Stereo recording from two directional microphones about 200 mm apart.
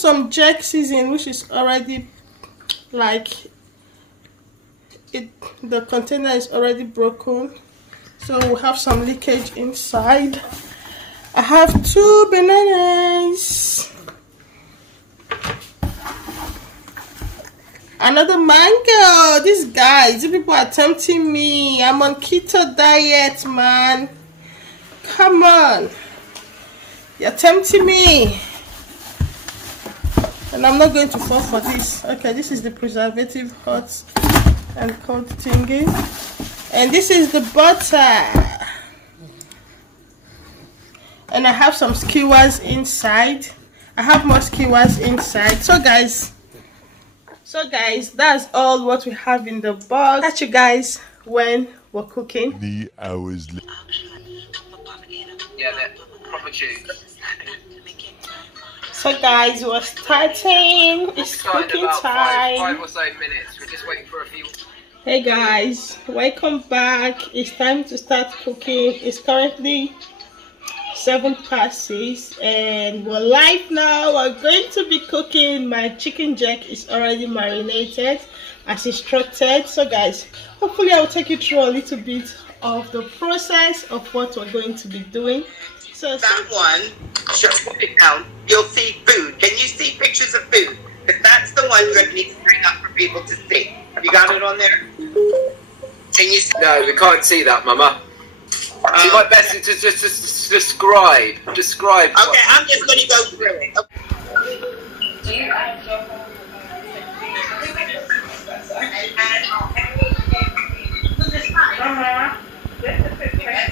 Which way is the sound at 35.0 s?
60° right (ahead or behind).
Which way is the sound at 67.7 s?
30° right (ahead or behind).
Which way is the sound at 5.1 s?
55° right (ahead or behind).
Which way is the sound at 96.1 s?
20° right (ahead or behind).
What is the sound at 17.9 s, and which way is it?
A woman's voice, 55° right (ahead or behind).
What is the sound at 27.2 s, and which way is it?
A woman's voice, 60° right (ahead or behind).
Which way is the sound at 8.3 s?
60° right (ahead or behind).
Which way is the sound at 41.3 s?
60° right (ahead or behind).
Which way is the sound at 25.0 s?
55° right (ahead or behind).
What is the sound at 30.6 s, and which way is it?
A woman's voice, 55° right (ahead or behind).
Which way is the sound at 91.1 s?
20° right (ahead or behind).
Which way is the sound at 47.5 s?
5° right (ahead or behind).